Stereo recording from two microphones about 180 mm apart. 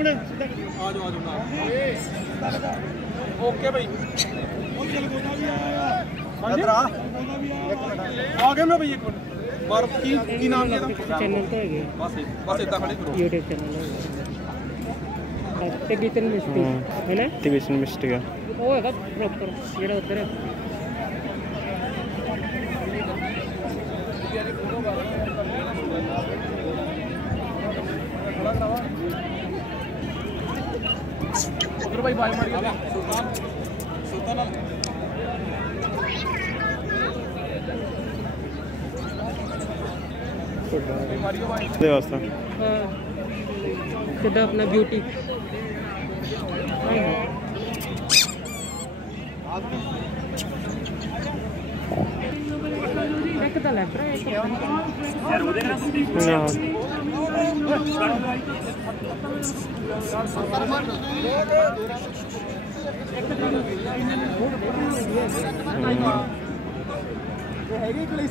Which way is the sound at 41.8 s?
Centre (ahead or behind).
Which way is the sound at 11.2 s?
45° right (ahead or behind).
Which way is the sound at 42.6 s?
65° left (ahead or behind).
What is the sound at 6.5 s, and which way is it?
Speech, 10° left (ahead or behind).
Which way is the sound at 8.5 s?
15° right (ahead or behind).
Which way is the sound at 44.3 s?
65° left (ahead or behind).